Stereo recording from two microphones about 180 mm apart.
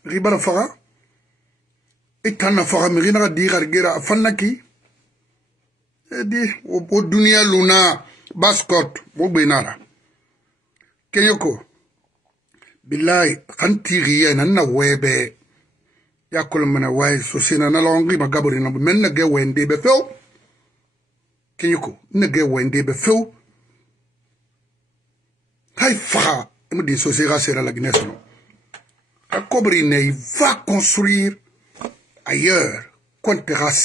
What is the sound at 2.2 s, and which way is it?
Speech, 15° left (ahead or behind).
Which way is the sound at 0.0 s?
15° left (ahead or behind).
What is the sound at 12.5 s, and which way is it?
Speech, 10° left (ahead or behind).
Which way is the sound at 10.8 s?
10° left (ahead or behind).